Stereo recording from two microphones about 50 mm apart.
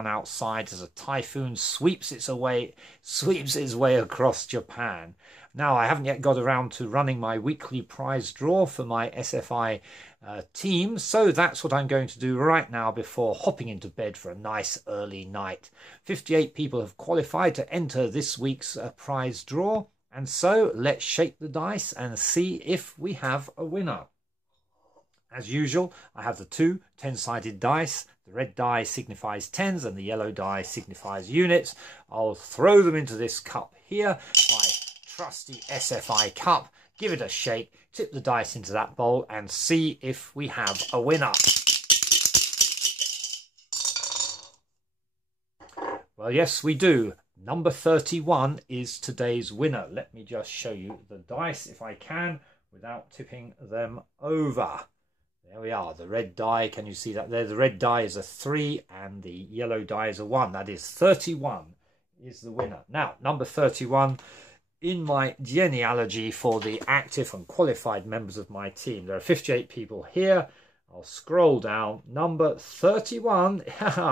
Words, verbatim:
outside as a typhoon sweeps its away, sweeps its way across Japan. Now, I haven't yet got around to running my weekly prize draw for my S F I uh, team, so that's what I'm going to do right now before hopping into bed for a nice early night. fifty-eight people have qualified to enter this week's uh, prize draw, and so let's shake the dice and see if we have a winner. As usual, I have the two ten-sided dice. The red die signifies tens and the yellow die signifies units. I'll throw them into this cup here, my trusty S F I cup, give it a shake, tip the dice into that bowl and see if we have a winner. Well, yes, we do. Number thirty-one is today's winner. Let me just show you the dice if I can without tipping them over. There we are, the red die, can you see that there? The red die is a three and the yellow die is a one. That is thirty-one is the winner. Now, number thirty-one, in my genealogy for the active and qualified members of my team, there are fifty-eight people here. I'll scroll down. Number thirty-one,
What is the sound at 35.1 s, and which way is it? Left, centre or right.
Cutlery, right.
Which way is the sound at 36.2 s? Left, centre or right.
Right.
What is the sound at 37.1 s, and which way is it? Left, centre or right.
Speech, right.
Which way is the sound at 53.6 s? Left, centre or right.
Right.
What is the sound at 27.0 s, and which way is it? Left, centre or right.
Speech, centre.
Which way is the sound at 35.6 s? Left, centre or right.
Right.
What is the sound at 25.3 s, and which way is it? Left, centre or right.
Speech, right.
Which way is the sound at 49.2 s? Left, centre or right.
Centre.